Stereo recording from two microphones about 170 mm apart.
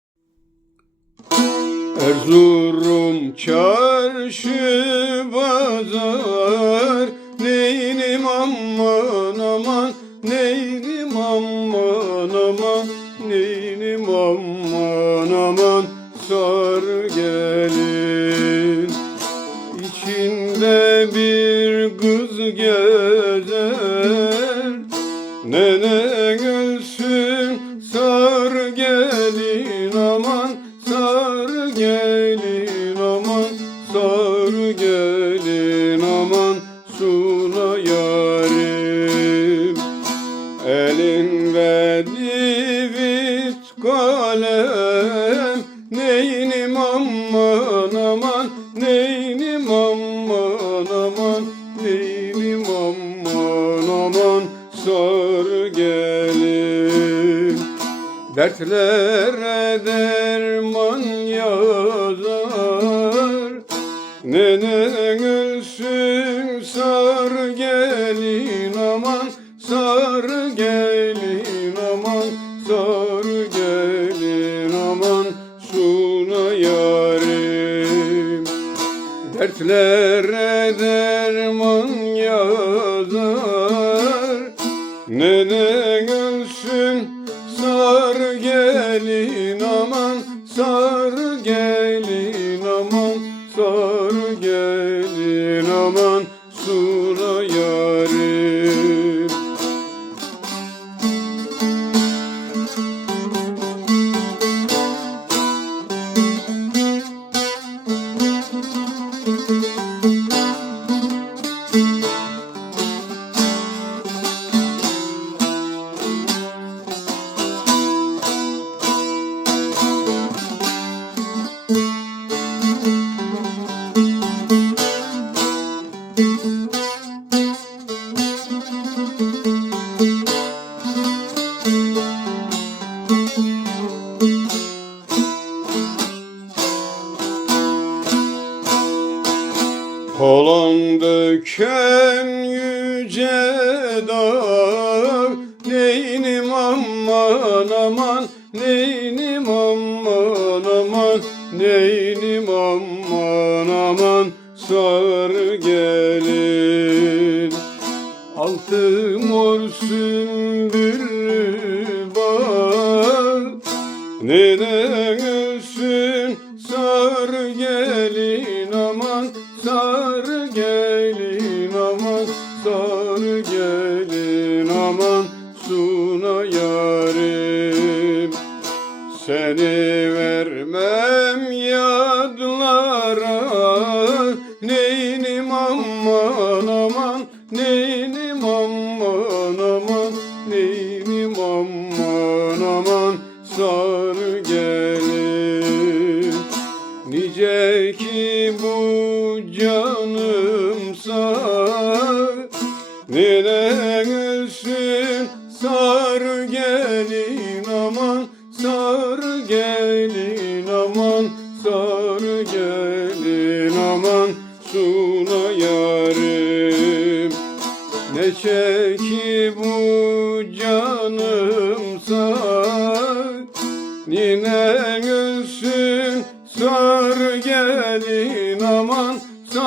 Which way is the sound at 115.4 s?
20° right (ahead or behind).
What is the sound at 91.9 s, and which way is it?
Music, 10° left (ahead or behind).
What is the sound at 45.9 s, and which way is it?
Music, centre (ahead or behind).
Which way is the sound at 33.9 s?
5° left (ahead or behind).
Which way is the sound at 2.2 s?
5° left (ahead or behind).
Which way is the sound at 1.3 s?
20° right (ahead or behind).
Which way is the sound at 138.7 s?
20° right (ahead or behind).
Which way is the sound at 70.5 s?
10° left (ahead or behind).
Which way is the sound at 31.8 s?
10° left (ahead or behind).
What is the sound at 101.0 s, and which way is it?
Music, 20° right (ahead or behind).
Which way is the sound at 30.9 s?
10° left (ahead or behind).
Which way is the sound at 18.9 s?
20° right (ahead or behind).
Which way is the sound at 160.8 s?
5° left (ahead or behind).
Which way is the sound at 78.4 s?
20° right (ahead or behind).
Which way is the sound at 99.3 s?
20° right (ahead or behind).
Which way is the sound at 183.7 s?
10° left (ahead or behind).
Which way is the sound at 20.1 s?
10° left (ahead or behind).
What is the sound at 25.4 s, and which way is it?
Music, 5° left (ahead or behind).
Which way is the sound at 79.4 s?
5° left (ahead or behind).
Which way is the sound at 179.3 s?
5° left (ahead or behind).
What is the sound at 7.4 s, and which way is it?
Carnatic music, centre (ahead or behind).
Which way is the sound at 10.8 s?
Centre (ahead or behind).